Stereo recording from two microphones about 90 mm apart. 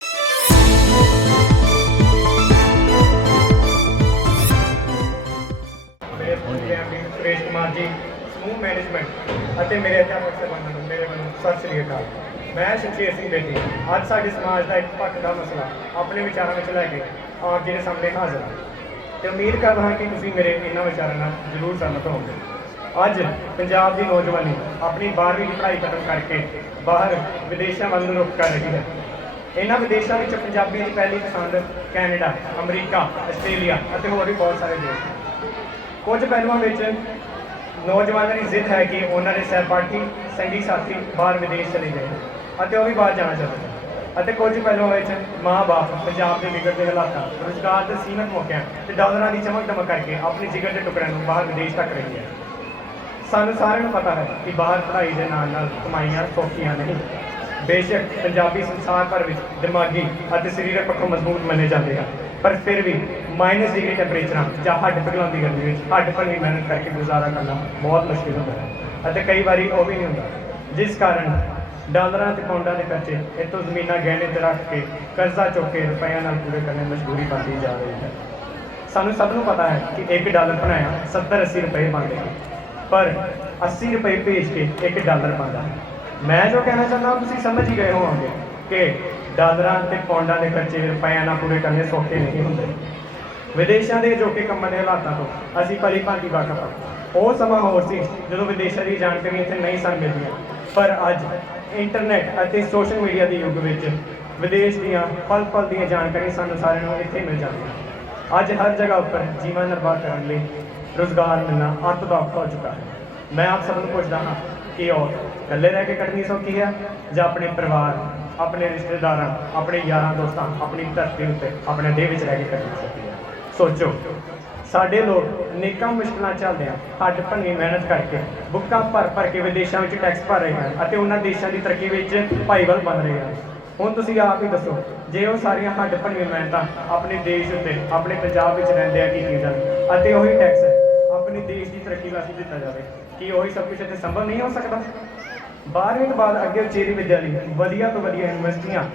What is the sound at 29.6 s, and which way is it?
A man's voice, 30° left (ahead or behind).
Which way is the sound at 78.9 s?
20° left (ahead or behind).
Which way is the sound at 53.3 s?
25° left (ahead or behind).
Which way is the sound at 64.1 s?
15° left (ahead or behind).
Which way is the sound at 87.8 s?
25° left (ahead or behind).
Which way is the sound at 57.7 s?
20° left (ahead or behind).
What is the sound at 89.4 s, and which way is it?
A man's voice, 20° left (ahead or behind).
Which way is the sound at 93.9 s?
15° left (ahead or behind).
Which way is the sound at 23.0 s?
45° left (ahead or behind).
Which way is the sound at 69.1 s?
15° left (ahead or behind).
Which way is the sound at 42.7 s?
15° left (ahead or behind).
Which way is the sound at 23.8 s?
30° left (ahead or behind).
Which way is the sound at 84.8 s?
20° left (ahead or behind).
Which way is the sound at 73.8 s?
15° left (ahead or behind).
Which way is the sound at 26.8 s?
30° left (ahead or behind).